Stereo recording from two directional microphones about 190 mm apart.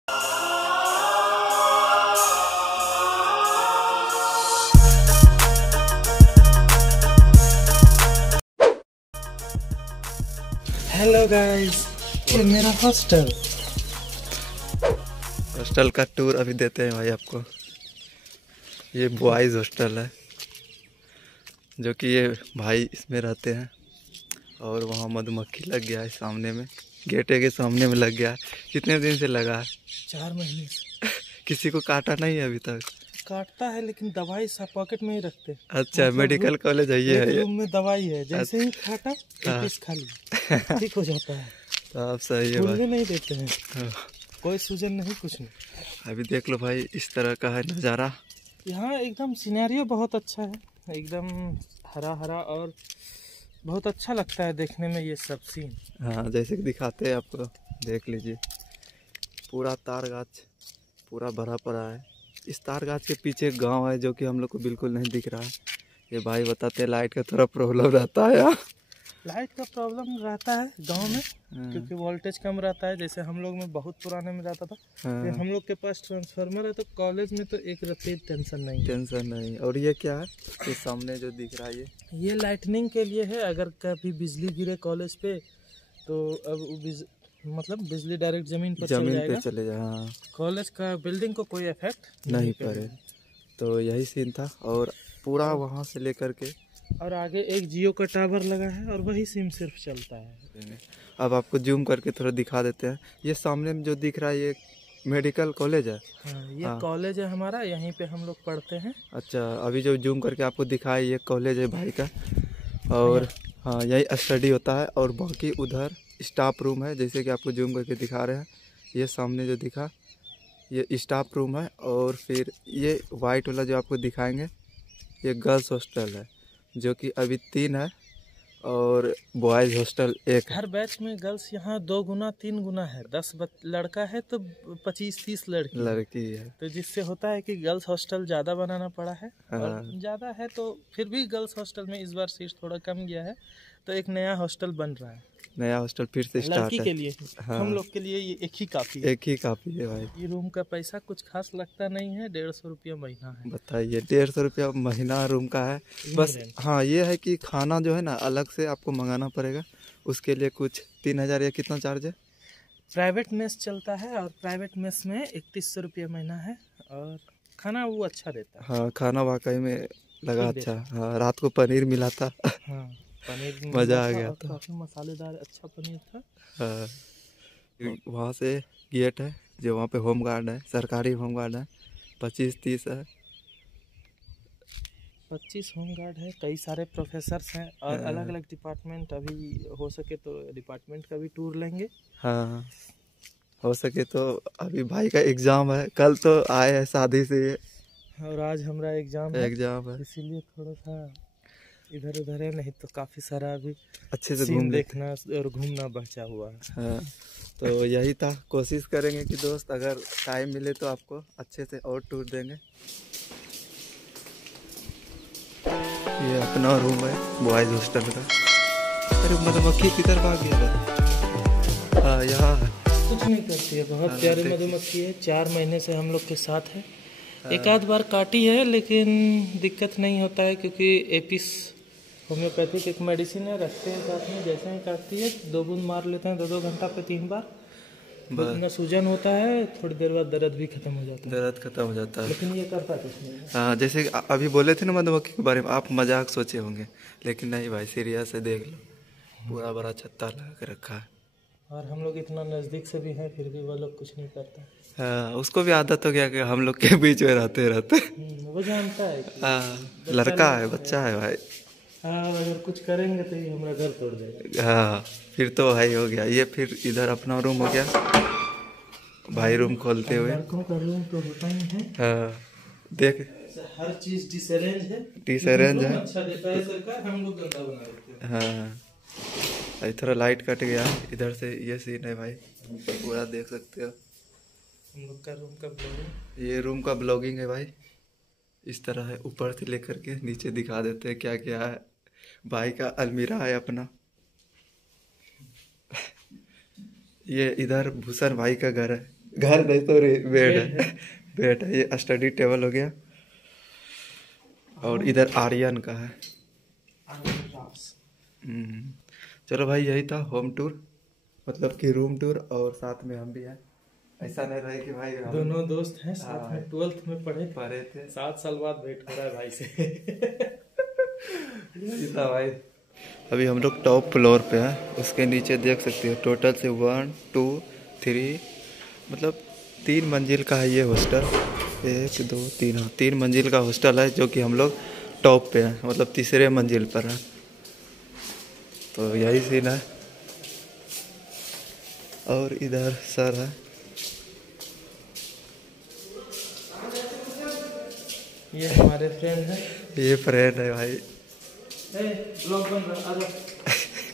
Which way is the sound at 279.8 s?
5° left (ahead or behind).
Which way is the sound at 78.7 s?
10° left (ahead or behind).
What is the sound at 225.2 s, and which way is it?
Speech, 50° left (ahead or behind).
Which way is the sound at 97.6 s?
55° right (ahead or behind).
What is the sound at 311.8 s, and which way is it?
Speech, 50° right (ahead or behind).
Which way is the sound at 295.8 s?
10° left (ahead or behind).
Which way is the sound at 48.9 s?
35° left (ahead or behind).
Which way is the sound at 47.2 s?
Centre (ahead or behind).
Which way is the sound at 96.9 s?
20° right (ahead or behind).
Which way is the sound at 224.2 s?
60° left (ahead or behind).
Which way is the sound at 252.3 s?
5° left (ahead or behind).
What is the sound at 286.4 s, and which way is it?
Speech, centre (ahead or behind).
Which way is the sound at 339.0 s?
10° left (ahead or behind).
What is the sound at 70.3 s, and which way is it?
Speech, 25° left (ahead or behind).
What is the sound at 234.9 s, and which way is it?
Speech, 5° left (ahead or behind).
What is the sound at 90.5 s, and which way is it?
Speech, 5° right (ahead or behind).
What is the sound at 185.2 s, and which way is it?
Speech, 50° right (ahead or behind).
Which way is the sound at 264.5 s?
15° left (ahead or behind).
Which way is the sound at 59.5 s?
5° left (ahead or behind).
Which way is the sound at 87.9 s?
15° left (ahead or behind).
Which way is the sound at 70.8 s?
20° left (ahead or behind).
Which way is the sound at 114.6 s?
15° left (ahead or behind).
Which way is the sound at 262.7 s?
35° left (ahead or behind).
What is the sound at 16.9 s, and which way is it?
Speech, 5° left (ahead or behind).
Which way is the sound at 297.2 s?
5° left (ahead or behind).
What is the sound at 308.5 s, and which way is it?
A man's voice, 5° left (ahead or behind).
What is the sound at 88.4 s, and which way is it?
Speech, 30° left (ahead or behind).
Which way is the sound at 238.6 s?
60° left (ahead or behind).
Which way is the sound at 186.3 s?
20° right (ahead or behind).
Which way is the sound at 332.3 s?
15° right (ahead or behind).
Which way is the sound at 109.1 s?
5° left (ahead or behind).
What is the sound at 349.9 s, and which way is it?
A man's voice, 15° left (ahead or behind).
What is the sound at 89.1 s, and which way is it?
Speech, 30° left (ahead or behind).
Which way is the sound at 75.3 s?
55° left (ahead or behind).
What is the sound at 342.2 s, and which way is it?
A man's voice, 10° right (ahead or behind).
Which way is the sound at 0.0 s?
Centre (ahead or behind).